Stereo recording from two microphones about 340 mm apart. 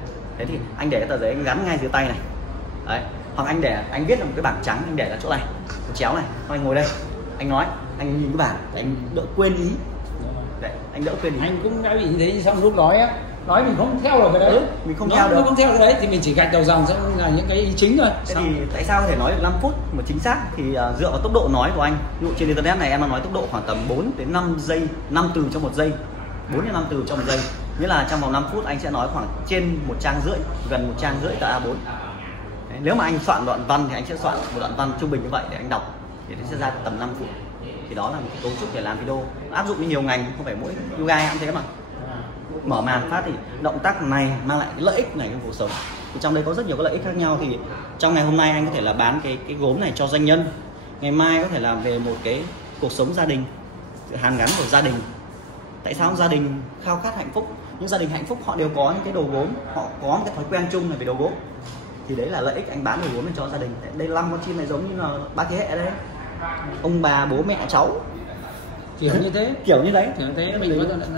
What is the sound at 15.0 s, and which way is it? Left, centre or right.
A woman's voice, centre.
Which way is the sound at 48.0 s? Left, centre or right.
Centre.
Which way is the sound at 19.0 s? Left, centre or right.
Centre.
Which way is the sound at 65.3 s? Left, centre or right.
Centre.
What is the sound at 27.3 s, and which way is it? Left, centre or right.
A man's voice, centre.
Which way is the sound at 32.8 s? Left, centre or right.
Centre.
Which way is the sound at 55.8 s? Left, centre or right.
Centre.